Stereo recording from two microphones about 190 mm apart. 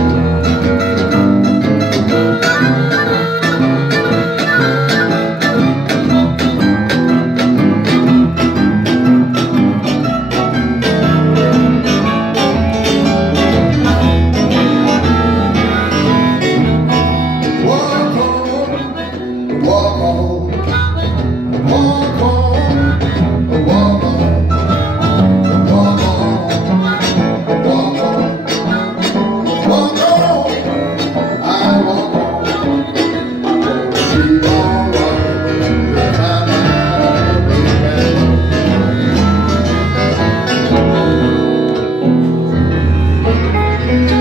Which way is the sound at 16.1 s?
45° right (ahead or behind).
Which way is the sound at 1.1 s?
Centre (ahead or behind).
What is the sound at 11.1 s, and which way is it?
Music, centre (ahead or behind).